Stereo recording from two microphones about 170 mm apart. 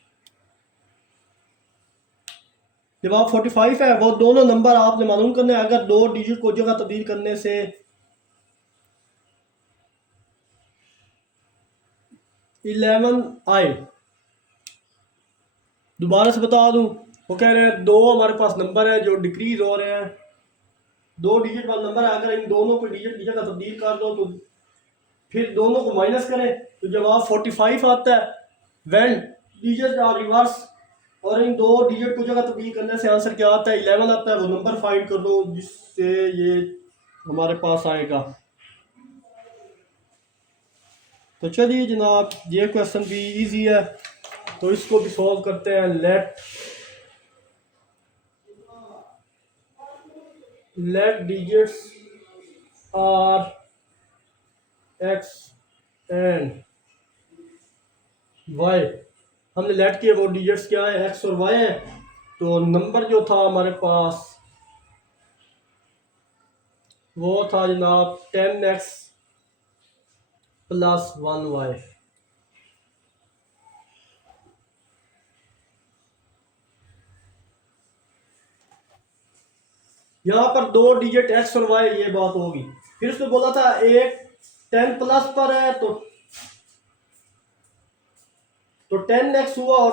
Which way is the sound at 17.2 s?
90° right.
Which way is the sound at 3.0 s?
60° right (ahead or behind).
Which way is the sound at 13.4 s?
55° right (ahead or behind).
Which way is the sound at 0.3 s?
50° right (ahead or behind).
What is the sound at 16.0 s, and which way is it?
A man's voice, 45° right (ahead or behind).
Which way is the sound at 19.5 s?
75° right (ahead or behind).